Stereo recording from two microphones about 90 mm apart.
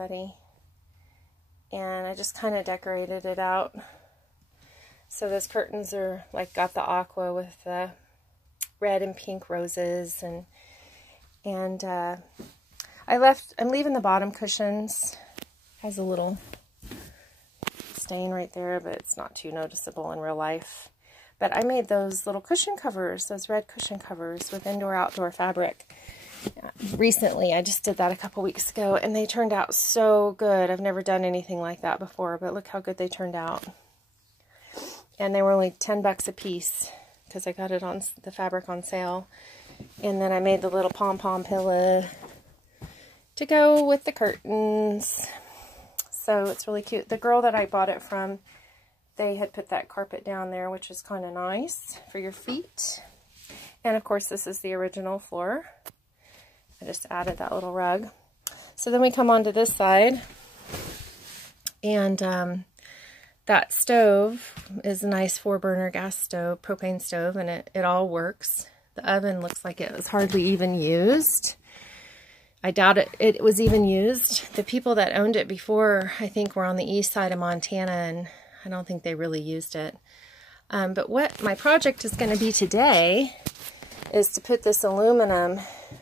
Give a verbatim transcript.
And I just kind of decorated it out. So those curtains are like got the aqua with the red and pink roses, and and uh, I left. I'm leaving the bottom cushions. Has a little stain right there, but it's not too noticeable in real life. But I made those little cushion covers, those red cushion covers with indoor-outdoor fabric. Recently, I just did that a couple weeks ago, and they turned out so good. I've never done anything like that before, but look how good they turned out. And they were only ten bucks a piece because I got it on the fabric on sale. And then I made the little pom-pom pillow to go with the curtains. So it's really cute. The girl that I bought it from, they had put that carpet down there, which is kind of nice for your feet. And of course, this is the original floor. I just added that little rug. So then we come on to this side, and um, that stove is a nice four burner gas stove, propane stove, and it, it all works. The oven looks like it was hardly even used. I doubt it, it was even used. The people that owned it before, I think, were on the east side of Montana, and I don't think they really used it. Um, but what my project is going to be today is to put this aluminum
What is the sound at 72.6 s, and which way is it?
Speech, 10° left (ahead or behind).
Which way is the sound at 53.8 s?
20° left (ahead or behind).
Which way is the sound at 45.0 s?
20° left (ahead or behind).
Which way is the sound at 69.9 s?
25° left (ahead or behind).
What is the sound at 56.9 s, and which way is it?
Speech, 30° left (ahead or behind).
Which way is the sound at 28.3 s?
15° left (ahead or behind).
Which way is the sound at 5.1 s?
25° left (ahead or behind).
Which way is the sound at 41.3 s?
30° left (ahead or behind).